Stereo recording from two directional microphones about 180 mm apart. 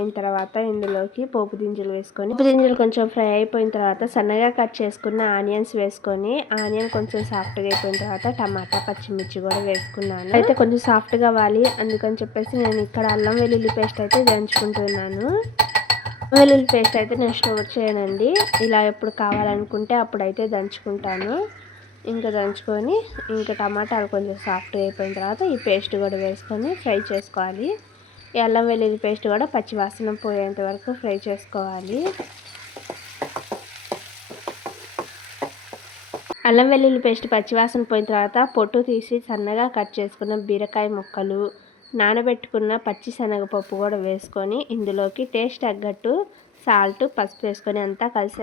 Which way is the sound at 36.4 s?
40° left (ahead or behind).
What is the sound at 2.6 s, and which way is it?
Speech, 45° left (ahead or behind).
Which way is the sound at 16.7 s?
45° left (ahead or behind).